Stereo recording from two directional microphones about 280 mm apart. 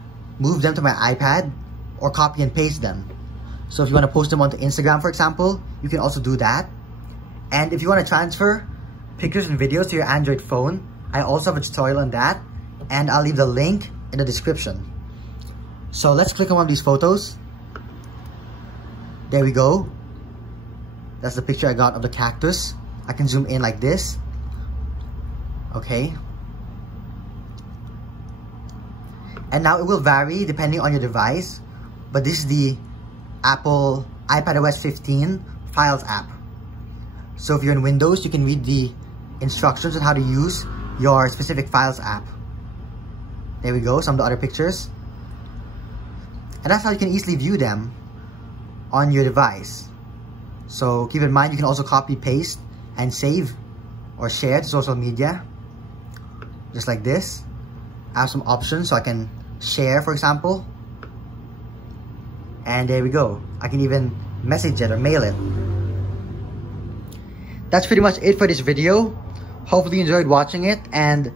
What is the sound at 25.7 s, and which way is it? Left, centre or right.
Speech, centre.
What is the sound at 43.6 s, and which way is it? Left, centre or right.
Speech, centre.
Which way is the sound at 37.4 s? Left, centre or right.
Centre.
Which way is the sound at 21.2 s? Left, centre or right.
Centre.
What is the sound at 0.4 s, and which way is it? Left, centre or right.
Speech, centre.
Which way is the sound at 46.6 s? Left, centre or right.
Centre.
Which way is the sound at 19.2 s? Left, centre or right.
Centre.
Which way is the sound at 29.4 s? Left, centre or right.
Centre.